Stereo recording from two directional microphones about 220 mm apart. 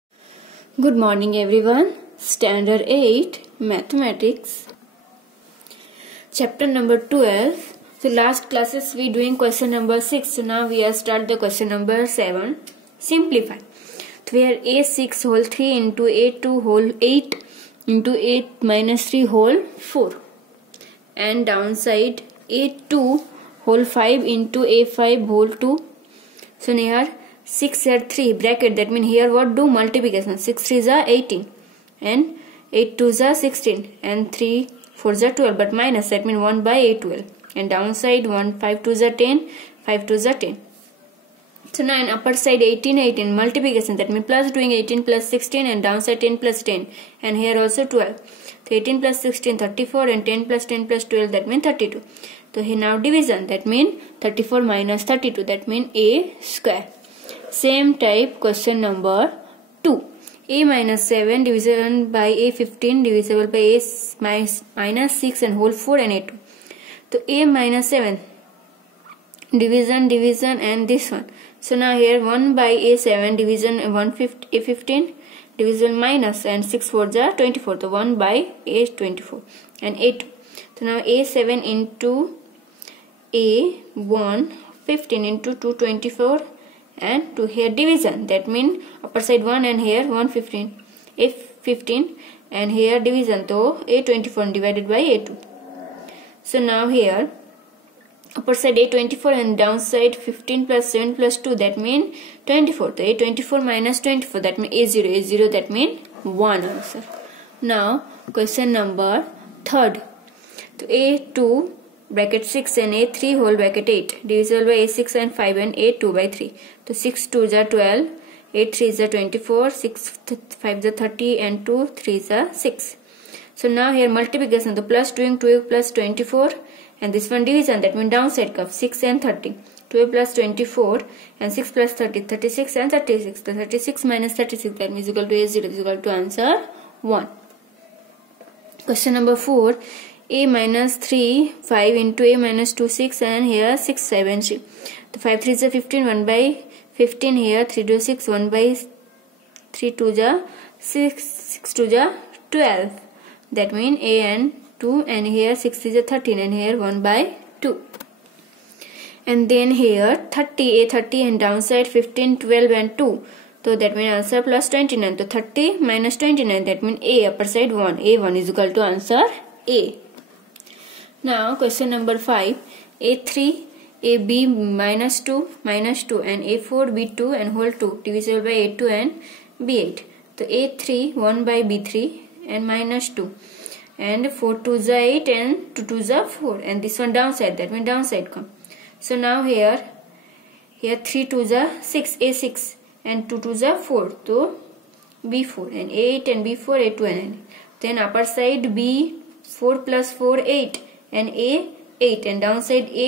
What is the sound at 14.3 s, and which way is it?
Speech, 40° right (ahead or behind).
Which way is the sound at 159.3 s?
35° right (ahead or behind).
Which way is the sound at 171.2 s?
25° right (ahead or behind).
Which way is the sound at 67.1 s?
35° right (ahead or behind).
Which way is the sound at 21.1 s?
50° right (ahead or behind).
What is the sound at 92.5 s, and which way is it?
A woman's voice, 30° right (ahead or behind).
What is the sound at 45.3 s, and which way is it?
A woman's voice, 35° right (ahead or behind).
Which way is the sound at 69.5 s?
35° right (ahead or behind).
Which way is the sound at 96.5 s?
35° right (ahead or behind).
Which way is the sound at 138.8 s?
40° right (ahead or behind).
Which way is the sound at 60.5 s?
35° right (ahead or behind).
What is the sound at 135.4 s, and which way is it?
A woman's voice, 30° right (ahead or behind).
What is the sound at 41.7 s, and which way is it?
A woman's voice, 30° right (ahead or behind).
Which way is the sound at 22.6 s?
35° right (ahead or behind).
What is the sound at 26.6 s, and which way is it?
A woman's voice, 35° right (ahead or behind).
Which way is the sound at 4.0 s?
50° right (ahead or behind).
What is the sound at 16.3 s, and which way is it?
A woman's voice, 35° right (ahead or behind).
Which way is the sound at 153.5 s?
35° right (ahead or behind).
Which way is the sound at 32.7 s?
35° right (ahead or behind).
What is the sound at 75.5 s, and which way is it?
A woman's voice, 35° right (ahead or behind).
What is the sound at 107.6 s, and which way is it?
Speech, 35° right (ahead or behind).